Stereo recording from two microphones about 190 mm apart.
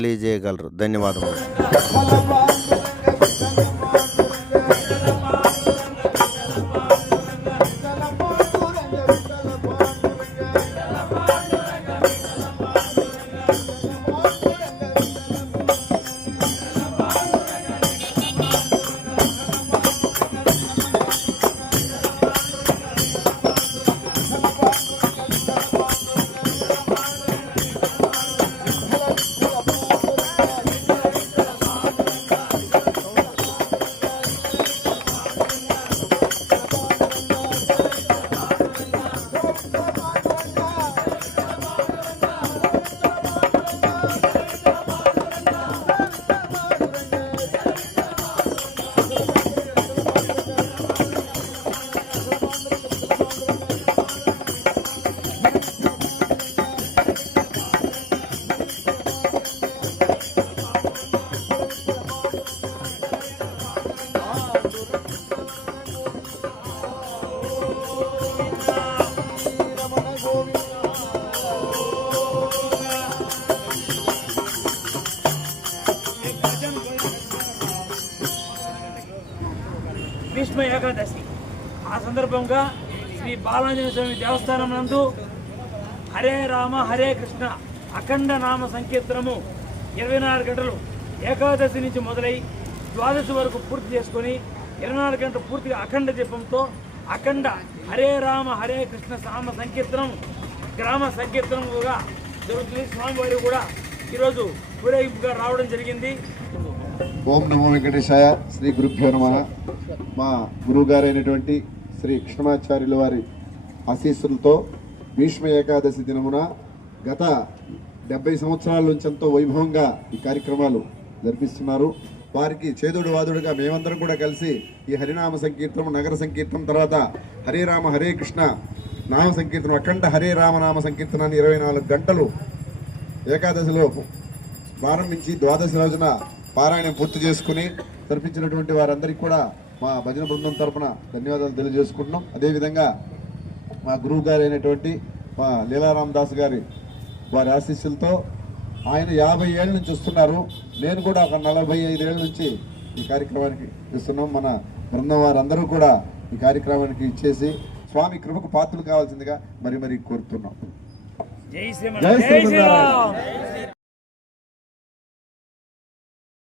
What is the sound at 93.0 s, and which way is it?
Speech, 5° left (ahead or behind).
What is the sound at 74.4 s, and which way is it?
Jingle bell, 15° left (ahead or behind).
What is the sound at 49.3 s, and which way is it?
Music, 35° left (ahead or behind).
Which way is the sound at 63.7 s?
10° left (ahead or behind).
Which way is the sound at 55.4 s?
60° left (ahead or behind).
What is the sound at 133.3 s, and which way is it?
Speech, 45° left (ahead or behind).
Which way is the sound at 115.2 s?
40° left (ahead or behind).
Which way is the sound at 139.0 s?
55° left (ahead or behind).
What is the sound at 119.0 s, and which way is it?
Speech, 45° left (ahead or behind).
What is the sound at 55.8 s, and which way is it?
Music, 65° left (ahead or behind).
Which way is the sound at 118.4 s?
45° left (ahead or behind).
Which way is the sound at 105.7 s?
5° left (ahead or behind).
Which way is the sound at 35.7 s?
45° left (ahead or behind).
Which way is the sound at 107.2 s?
65° left (ahead or behind).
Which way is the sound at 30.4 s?
30° left (ahead or behind).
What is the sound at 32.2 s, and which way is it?
Music, 40° left (ahead or behind).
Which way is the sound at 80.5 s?
Centre (ahead or behind).